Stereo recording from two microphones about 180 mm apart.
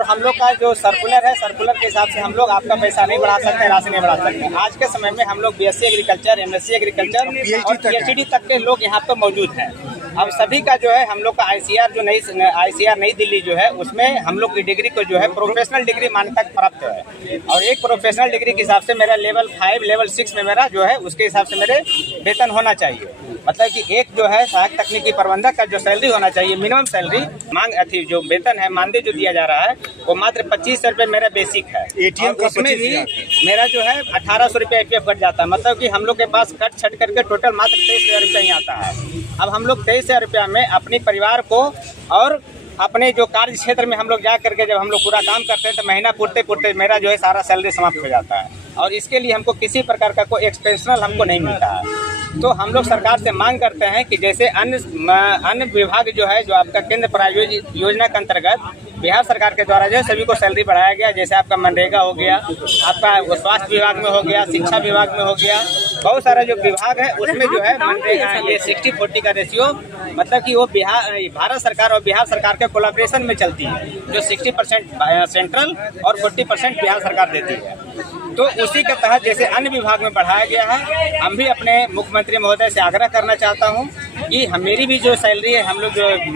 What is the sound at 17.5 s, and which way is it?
A man's voice, 30° right (ahead or behind).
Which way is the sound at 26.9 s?
35° right (ahead or behind).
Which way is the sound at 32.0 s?
55° right (ahead or behind).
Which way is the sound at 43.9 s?
25° right (ahead or behind).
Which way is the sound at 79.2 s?
25° right (ahead or behind).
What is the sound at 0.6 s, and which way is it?
A man's voice, 25° right (ahead or behind).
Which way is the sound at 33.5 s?
25° right (ahead or behind).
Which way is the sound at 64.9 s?
25° right (ahead or behind).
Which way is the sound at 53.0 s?
25° right (ahead or behind).